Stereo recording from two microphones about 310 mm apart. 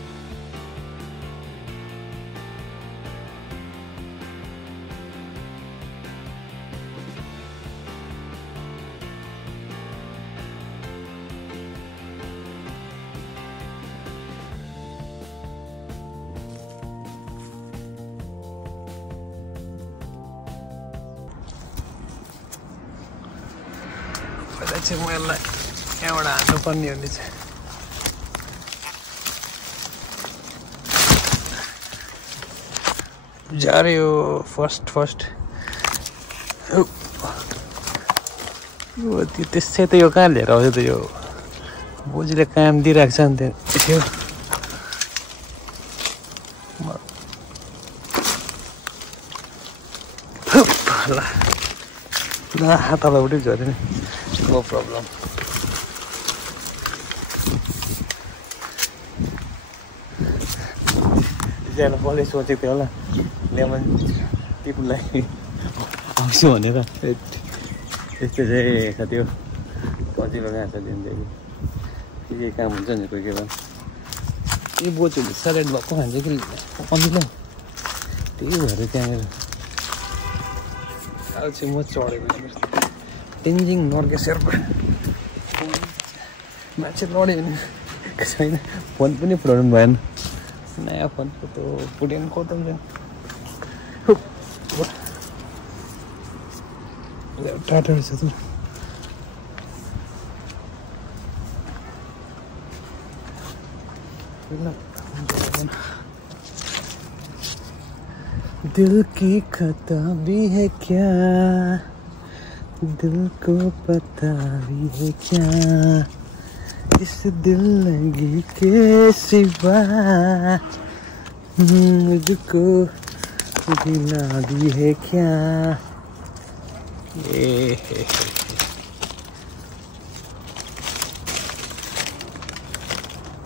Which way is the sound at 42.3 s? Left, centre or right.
Centre.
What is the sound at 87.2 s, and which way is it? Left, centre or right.
Speech, centre.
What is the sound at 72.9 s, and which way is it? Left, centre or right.
Speech, centre.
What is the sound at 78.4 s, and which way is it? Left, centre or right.
Speech, centre.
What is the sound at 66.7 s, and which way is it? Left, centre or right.
Speech, centre.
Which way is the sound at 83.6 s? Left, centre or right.
Centre.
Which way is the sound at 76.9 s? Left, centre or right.
Centre.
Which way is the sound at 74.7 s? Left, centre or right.
Left.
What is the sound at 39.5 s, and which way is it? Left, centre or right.
Speech, centre.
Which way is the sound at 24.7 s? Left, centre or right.
Centre.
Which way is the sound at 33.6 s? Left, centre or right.
Centre.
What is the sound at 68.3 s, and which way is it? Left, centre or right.
Speech, centre.